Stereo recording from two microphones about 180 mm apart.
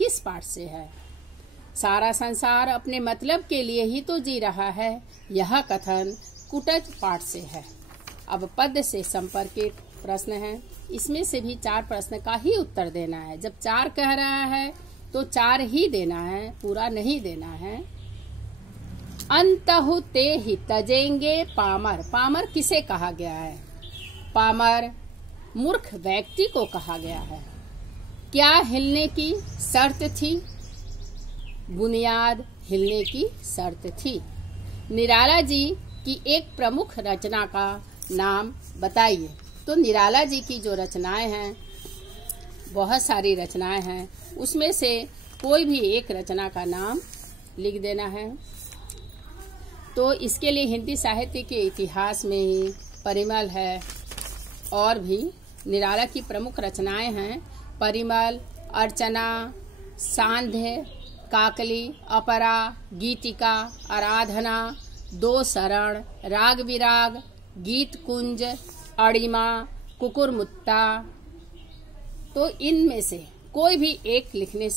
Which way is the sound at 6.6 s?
65° right (ahead or behind).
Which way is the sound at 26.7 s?
25° left (ahead or behind).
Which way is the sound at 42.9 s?
5° right (ahead or behind).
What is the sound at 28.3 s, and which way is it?
Speech, centre (ahead or behind).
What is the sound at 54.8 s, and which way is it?
A woman's voice, 5° right (ahead or behind).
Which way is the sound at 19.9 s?
65° right (ahead or behind).